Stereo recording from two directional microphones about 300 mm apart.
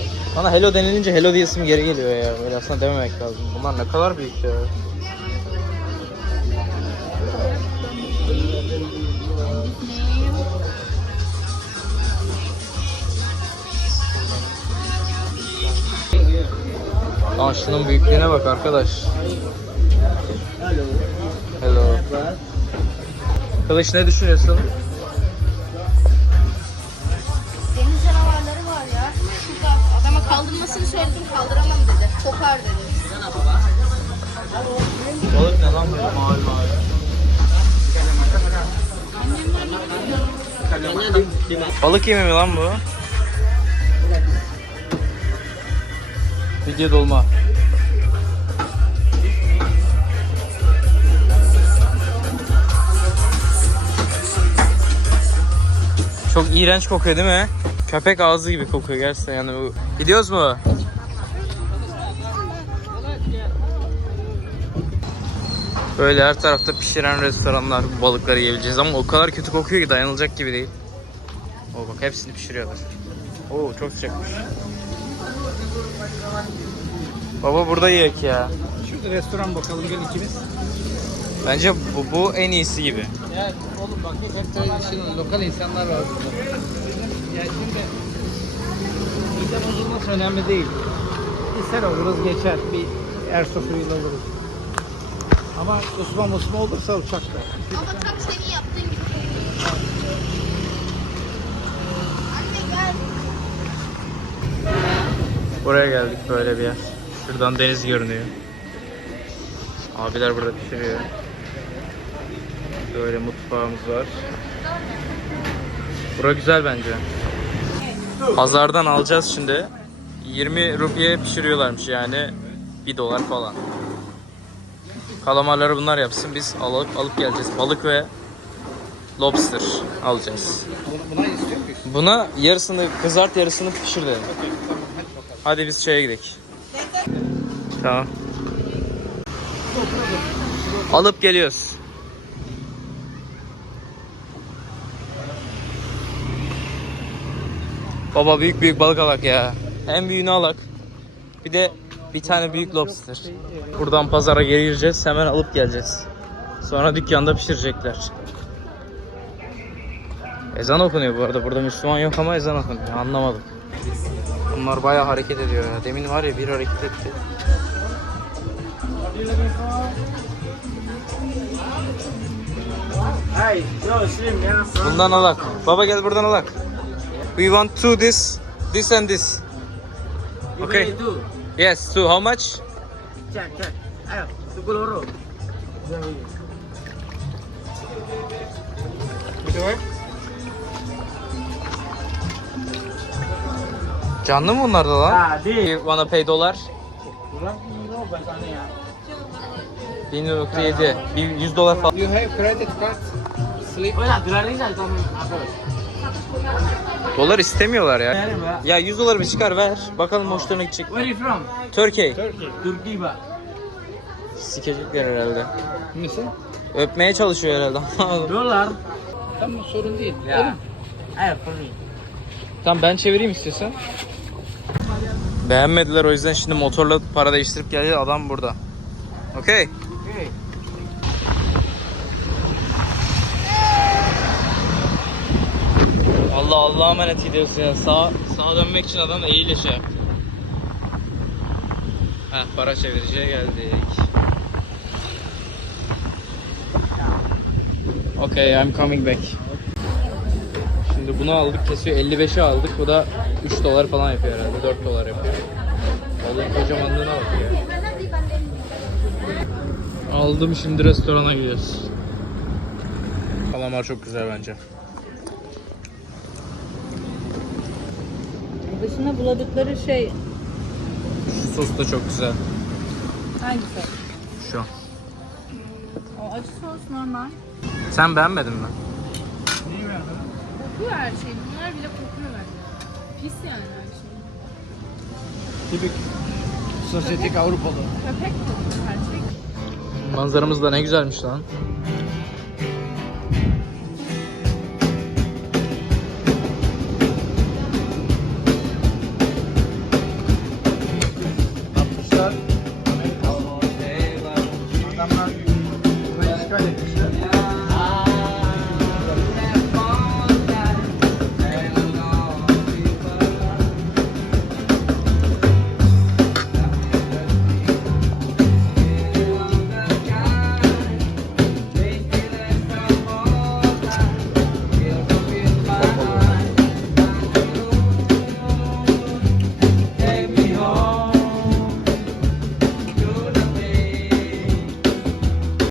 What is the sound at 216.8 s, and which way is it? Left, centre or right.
Speech, centre.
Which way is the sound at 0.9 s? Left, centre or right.
Left.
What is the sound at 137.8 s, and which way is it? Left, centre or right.
Speech, centre.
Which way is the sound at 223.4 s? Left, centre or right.
Centre.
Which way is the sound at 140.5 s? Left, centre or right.
Centre.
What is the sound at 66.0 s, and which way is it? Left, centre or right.
Speech, centre.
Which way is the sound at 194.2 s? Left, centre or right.
Centre.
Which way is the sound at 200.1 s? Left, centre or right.
Centre.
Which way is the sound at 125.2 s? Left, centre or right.
Centre.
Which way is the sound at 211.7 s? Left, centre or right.
Centre.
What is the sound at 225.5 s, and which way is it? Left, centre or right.
Speech, centre.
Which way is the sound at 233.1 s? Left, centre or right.
Centre.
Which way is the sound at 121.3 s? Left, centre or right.
Centre.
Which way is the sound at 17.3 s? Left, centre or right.
Centre.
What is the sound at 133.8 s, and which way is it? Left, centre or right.
Speech, left.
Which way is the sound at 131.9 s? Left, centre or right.
Centre.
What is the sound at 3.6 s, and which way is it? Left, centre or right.
Speech, centre.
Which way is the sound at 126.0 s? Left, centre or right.
Centre.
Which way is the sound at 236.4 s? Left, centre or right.
Centre.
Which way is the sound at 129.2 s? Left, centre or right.
Centre.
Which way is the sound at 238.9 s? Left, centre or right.
Centre.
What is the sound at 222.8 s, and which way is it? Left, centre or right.
Speech, centre.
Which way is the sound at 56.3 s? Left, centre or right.
Centre.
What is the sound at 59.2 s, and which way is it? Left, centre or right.
Speech, centre.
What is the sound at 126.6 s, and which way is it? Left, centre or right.
A man's voice, centre.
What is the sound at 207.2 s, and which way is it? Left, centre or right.
A man's voice, centre.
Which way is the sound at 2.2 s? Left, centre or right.
Left.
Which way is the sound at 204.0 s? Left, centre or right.
Centre.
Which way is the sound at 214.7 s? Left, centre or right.
Left.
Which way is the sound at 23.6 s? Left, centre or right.
Centre.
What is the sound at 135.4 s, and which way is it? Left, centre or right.
A man's voice, centre.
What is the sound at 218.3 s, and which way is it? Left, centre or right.
Speech, centre.